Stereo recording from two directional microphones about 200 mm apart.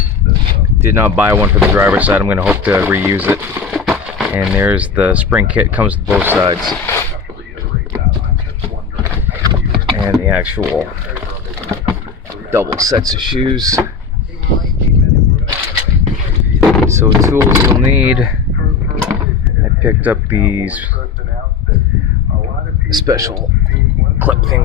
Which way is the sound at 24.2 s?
5° right (ahead or behind).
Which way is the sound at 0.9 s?
10° right (ahead or behind).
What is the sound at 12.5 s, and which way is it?
Speech, 15° right (ahead or behind).